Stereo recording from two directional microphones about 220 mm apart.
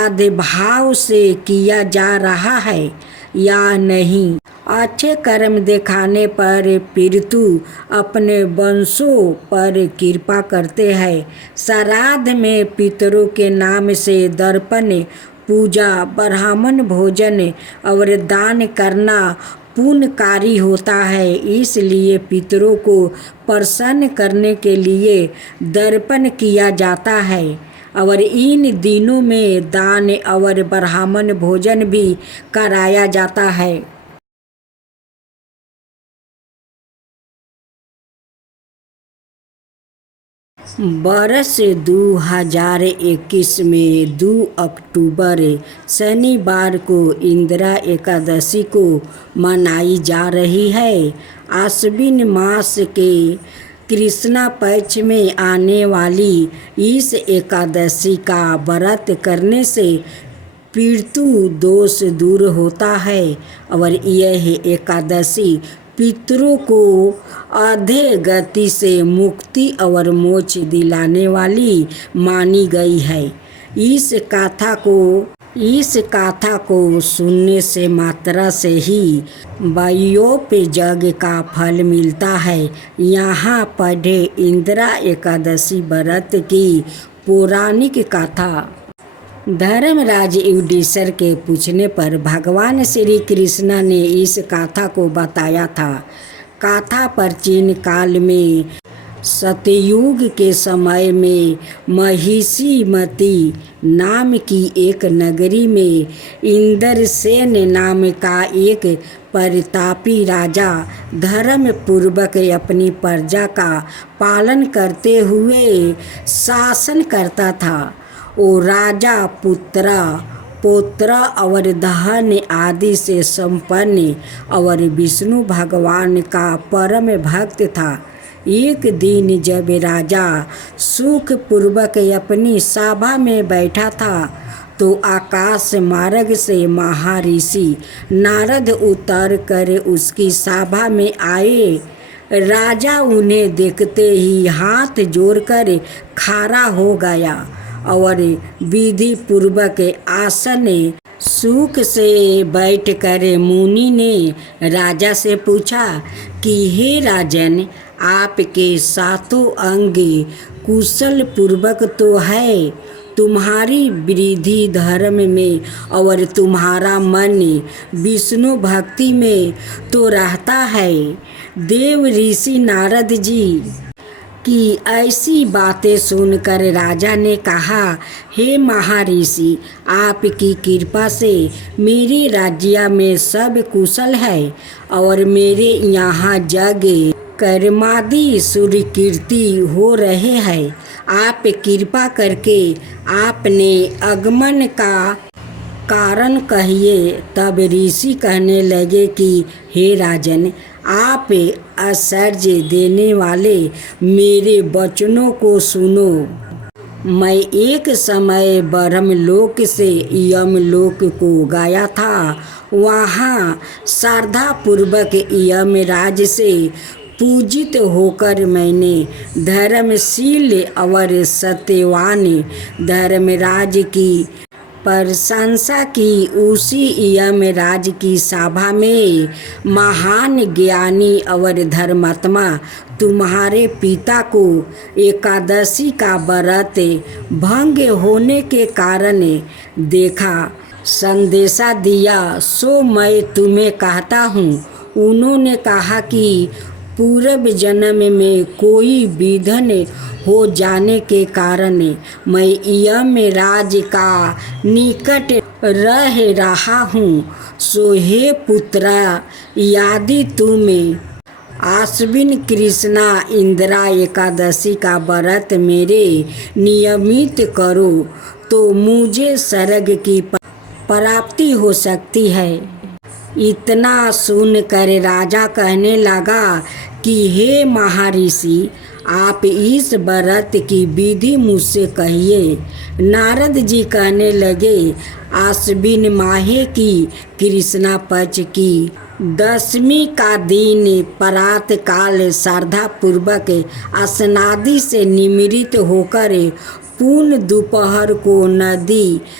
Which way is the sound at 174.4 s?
55° right (ahead or behind).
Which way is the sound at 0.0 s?
50° right (ahead or behind).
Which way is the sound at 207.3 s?
55° right (ahead or behind).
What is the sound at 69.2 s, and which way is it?
Speech, 55° right (ahead or behind).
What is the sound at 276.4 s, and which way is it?
A woman's voice, 55° right (ahead or behind).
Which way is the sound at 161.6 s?
50° right (ahead or behind).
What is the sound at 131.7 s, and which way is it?
Speech, 50° right (ahead or behind).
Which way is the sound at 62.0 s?
55° right (ahead or behind).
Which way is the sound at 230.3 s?
50° right (ahead or behind).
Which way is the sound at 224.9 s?
50° right (ahead or behind).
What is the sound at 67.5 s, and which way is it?
A woman's voice, 55° right (ahead or behind).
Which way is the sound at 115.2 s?
55° right (ahead or behind).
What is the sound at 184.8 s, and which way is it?
Speech, 55° right (ahead or behind).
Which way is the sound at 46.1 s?
55° right (ahead or behind).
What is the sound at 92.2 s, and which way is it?
A woman's voice, 50° right (ahead or behind).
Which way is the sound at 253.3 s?
55° right (ahead or behind).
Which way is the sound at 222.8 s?
55° right (ahead or behind).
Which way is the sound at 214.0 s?
55° right (ahead or behind).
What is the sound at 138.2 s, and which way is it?
Speech, 50° right (ahead or behind).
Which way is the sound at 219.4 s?
55° right (ahead or behind).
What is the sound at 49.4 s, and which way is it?
A woman's voice, 55° right (ahead or behind).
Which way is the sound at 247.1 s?
55° right (ahead or behind).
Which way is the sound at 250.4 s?
55° right (ahead or behind).